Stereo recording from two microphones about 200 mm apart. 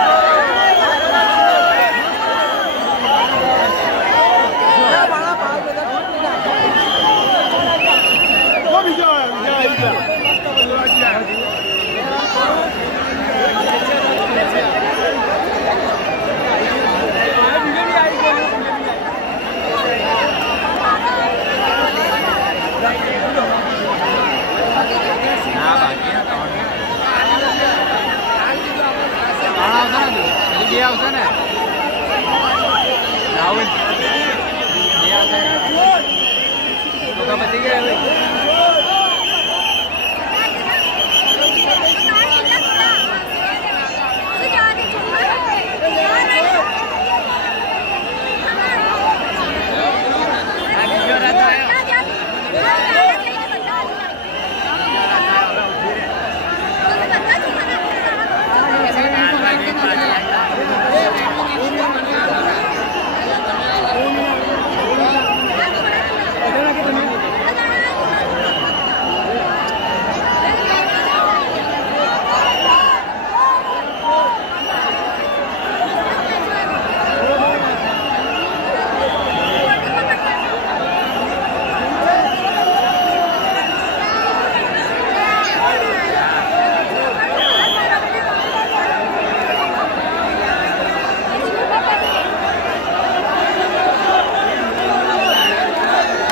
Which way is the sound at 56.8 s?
50° left (ahead or behind).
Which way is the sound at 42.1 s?
55° left (ahead or behind).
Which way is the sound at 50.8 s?
55° left (ahead or behind).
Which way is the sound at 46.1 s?
55° left (ahead or behind).